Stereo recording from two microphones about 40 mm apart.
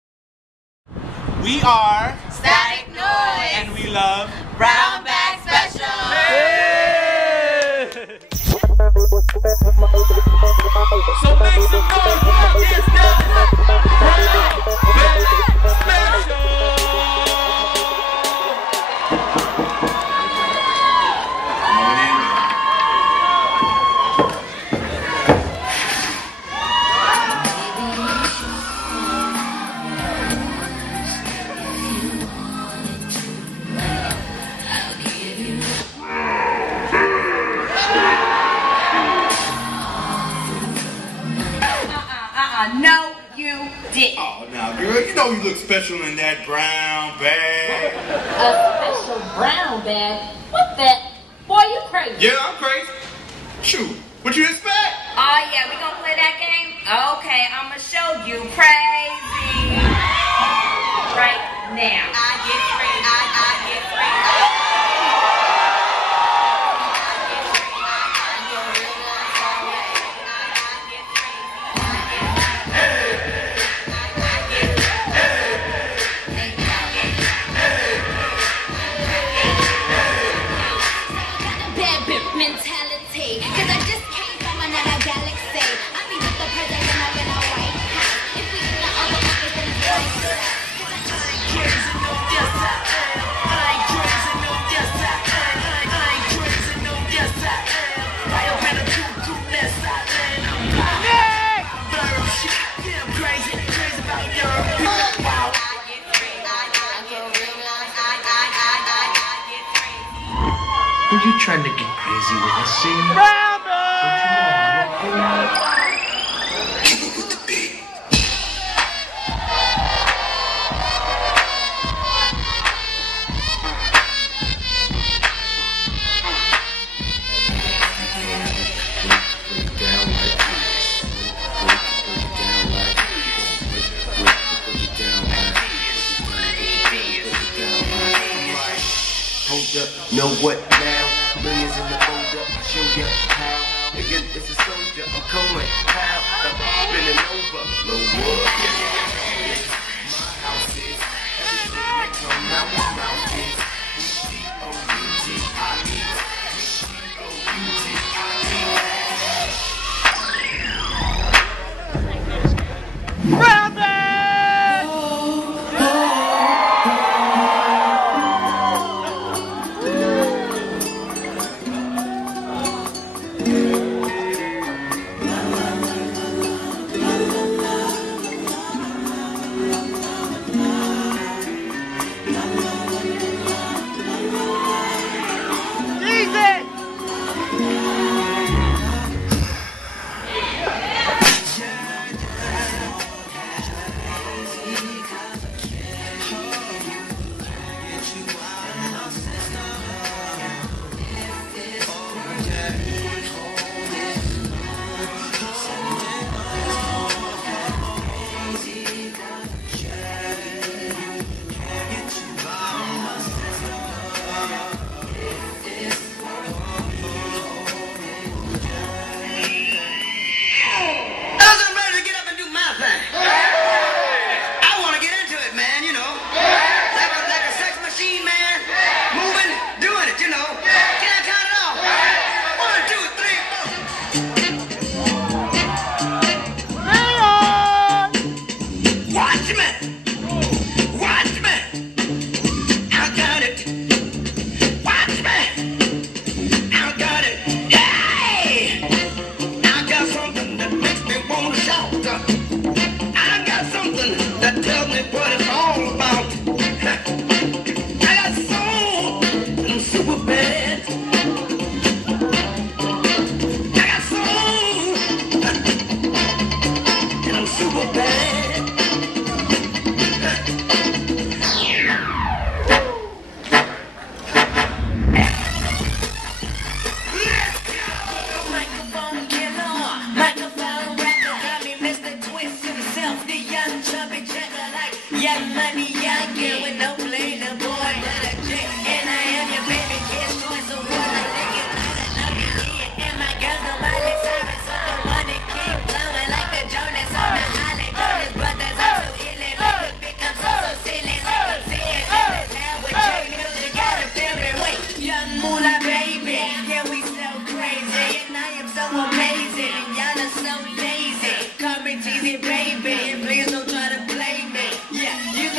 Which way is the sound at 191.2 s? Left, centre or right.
Left.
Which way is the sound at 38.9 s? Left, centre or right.
Centre.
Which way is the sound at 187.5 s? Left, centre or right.
Left.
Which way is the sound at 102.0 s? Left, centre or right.
Left.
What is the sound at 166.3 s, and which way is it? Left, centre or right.
Music, right.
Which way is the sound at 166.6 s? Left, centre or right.
Centre.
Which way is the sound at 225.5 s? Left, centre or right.
Left.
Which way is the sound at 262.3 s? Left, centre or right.
Left.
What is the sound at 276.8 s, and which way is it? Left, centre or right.
Music, left.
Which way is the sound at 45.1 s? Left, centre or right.
Left.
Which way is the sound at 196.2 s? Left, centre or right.
Left.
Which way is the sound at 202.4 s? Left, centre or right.
Left.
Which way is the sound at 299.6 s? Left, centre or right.
Centre.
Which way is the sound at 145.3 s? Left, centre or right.
Left.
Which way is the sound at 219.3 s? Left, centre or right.
Left.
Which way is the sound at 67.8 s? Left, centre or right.
Left.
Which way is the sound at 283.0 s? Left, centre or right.
Left.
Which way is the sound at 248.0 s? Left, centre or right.
Centre.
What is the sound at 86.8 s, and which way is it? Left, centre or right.
Music, left.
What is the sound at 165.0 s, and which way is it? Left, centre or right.
Music, left.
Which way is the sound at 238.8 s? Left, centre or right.
Centre.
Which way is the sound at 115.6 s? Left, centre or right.
Centre.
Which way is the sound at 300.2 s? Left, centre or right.
Left.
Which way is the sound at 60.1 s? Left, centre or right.
Centre.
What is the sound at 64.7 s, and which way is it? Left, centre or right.
Crowd, centre.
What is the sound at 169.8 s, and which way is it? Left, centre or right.
Music, left.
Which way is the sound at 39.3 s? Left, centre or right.
Left.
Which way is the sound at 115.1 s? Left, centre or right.
Centre.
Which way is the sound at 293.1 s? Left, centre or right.
Left.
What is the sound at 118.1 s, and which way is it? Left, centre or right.
Music, left.